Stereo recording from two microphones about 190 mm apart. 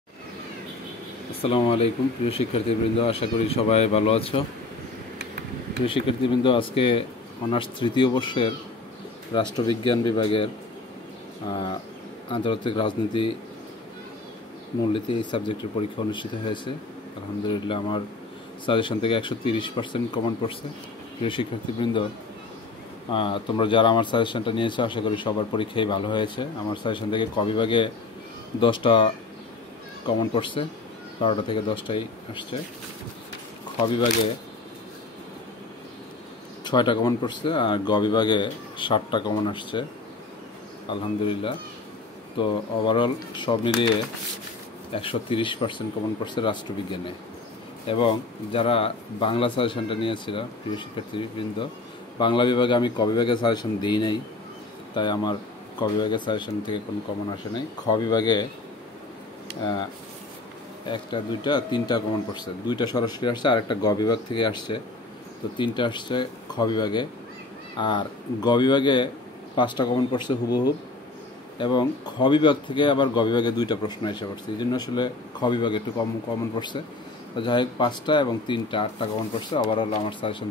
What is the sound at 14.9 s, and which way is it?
Speech, 25° left (ahead or behind).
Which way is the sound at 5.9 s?
30° left (ahead or behind).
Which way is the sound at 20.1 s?
25° left (ahead or behind).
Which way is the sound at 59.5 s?
20° left (ahead or behind).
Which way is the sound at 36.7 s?
25° left (ahead or behind).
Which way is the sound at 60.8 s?
25° left (ahead or behind).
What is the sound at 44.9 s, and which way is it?
Speech, 30° left (ahead or behind).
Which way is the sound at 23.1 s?
25° left (ahead or behind).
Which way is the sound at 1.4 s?
30° left (ahead or behind).